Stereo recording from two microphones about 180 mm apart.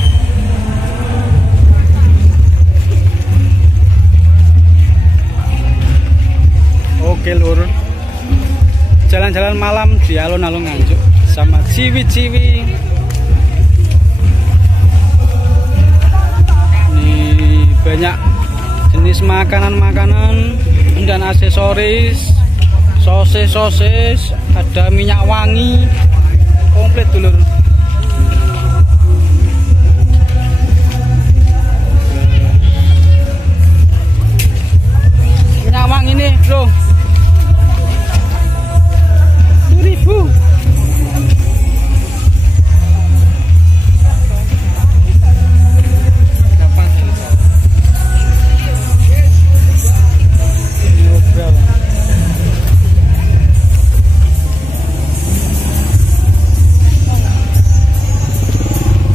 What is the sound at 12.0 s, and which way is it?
Music, 20° right (ahead or behind).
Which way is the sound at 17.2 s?
25° right (ahead or behind).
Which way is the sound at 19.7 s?
20° right (ahead or behind).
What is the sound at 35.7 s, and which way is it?
Music, 15° right (ahead or behind).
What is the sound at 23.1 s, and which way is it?
Speech, 25° right (ahead or behind).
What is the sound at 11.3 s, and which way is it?
Speech, 25° right (ahead or behind).